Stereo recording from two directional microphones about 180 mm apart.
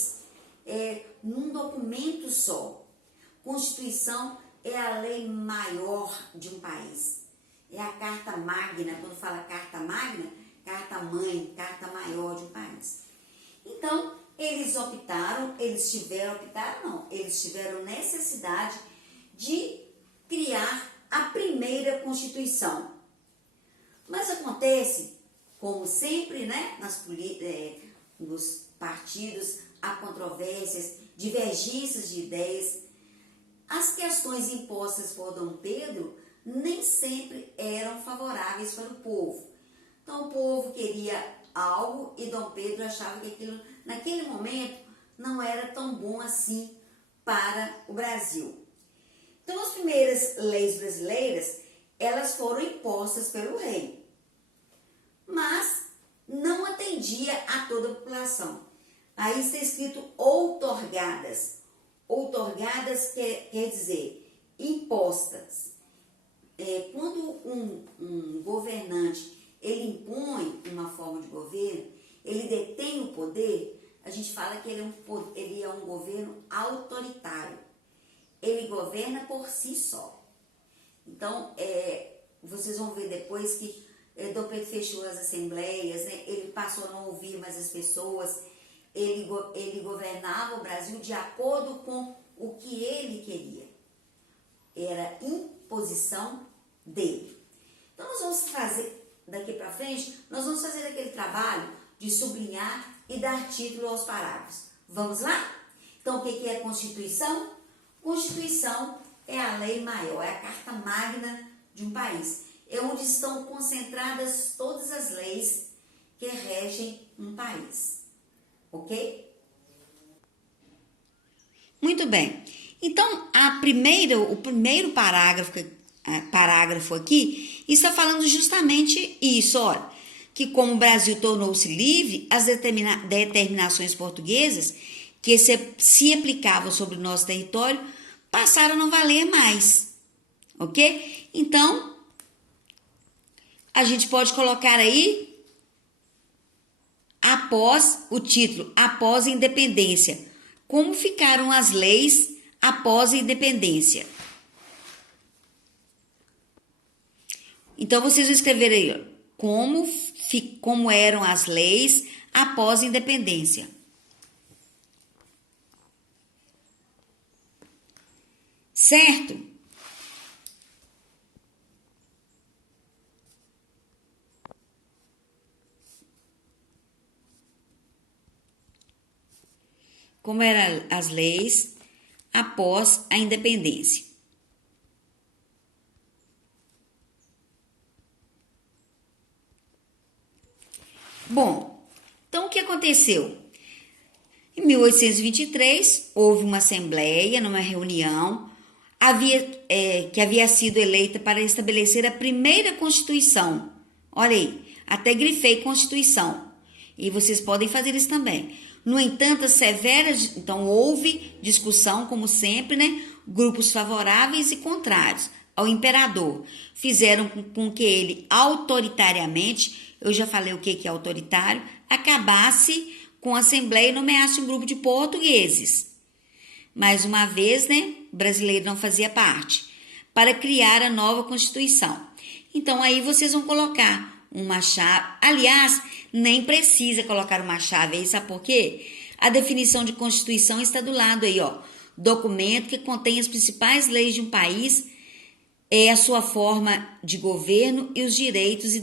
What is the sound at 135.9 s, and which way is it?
A woman's voice, 45° right (ahead or behind).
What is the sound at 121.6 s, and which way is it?
A woman's voice, 45° right (ahead or behind).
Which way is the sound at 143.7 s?
50° right (ahead or behind).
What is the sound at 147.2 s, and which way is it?
A woman's voice, 50° right (ahead or behind).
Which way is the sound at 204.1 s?
45° right (ahead or behind).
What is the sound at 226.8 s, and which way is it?
A woman's voice, 50° right (ahead or behind).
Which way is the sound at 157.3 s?
50° right (ahead or behind).